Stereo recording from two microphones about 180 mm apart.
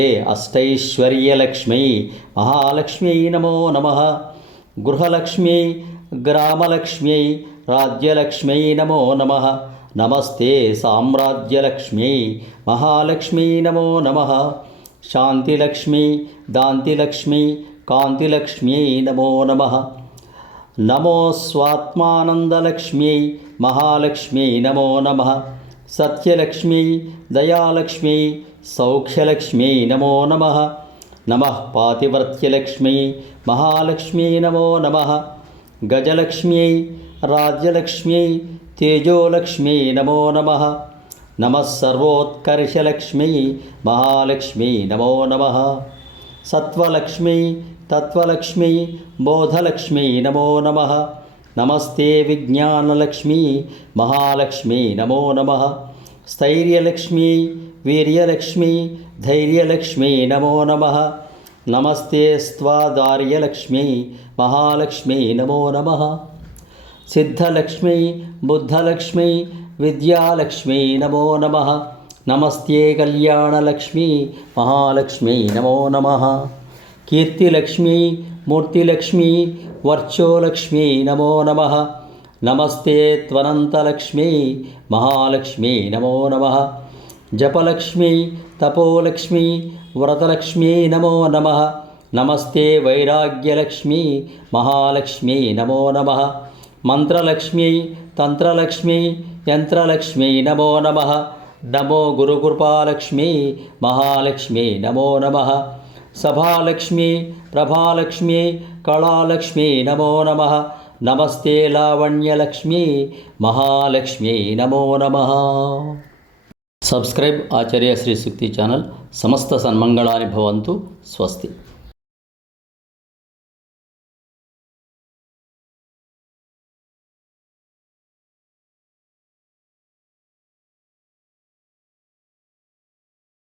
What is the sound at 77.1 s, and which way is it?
Speech, 30° right (ahead or behind).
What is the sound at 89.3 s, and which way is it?
Speech, 30° right (ahead or behind).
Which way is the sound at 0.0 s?
40° right (ahead or behind).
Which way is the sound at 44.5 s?
40° right (ahead or behind).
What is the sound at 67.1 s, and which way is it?
Speech, 35° right (ahead or behind).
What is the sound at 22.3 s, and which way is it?
Speech, 40° right (ahead or behind).